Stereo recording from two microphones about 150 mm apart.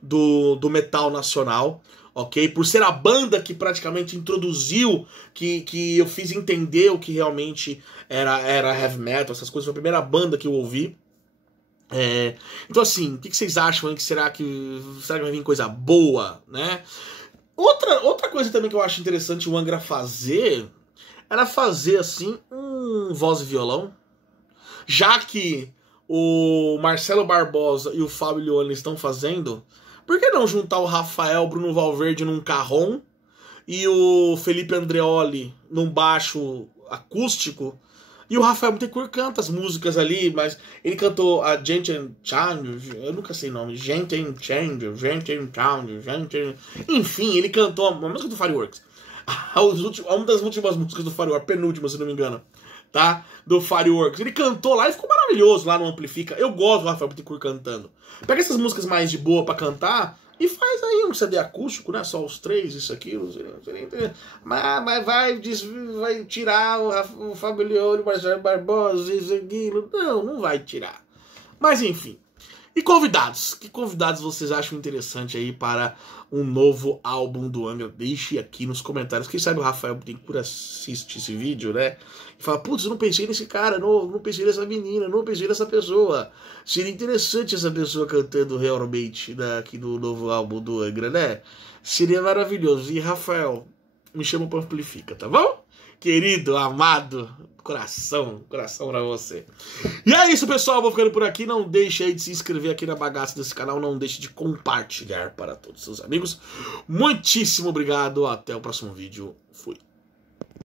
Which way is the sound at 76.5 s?
5° left (ahead or behind).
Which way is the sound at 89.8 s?
5° right (ahead or behind).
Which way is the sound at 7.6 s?
Centre (ahead or behind).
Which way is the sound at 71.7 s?
10° left (ahead or behind).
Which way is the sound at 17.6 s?
5° left (ahead or behind).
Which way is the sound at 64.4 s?
5° left (ahead or behind).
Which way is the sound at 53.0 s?
10° left (ahead or behind).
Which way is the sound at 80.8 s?
50° left (ahead or behind).